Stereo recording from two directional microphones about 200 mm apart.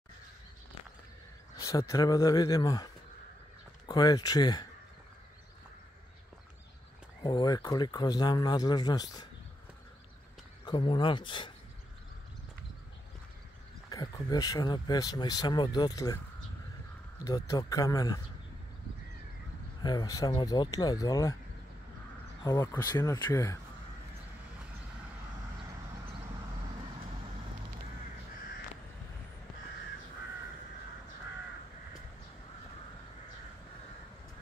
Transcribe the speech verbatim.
Sad treba da vidimo koje čije. Ovo je, koliko znam, nadležnost komunalca. Kako beše ona pesma, i samo dotle, do tog kamena. Evo, samo dotle, a dole, ova kosina čija je.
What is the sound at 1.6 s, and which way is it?
Speech, 15° left (ahead or behind).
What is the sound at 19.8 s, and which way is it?
Speech, 20° left (ahead or behind).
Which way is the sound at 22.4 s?
15° left (ahead or behind).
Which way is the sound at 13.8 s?
20° left (ahead or behind).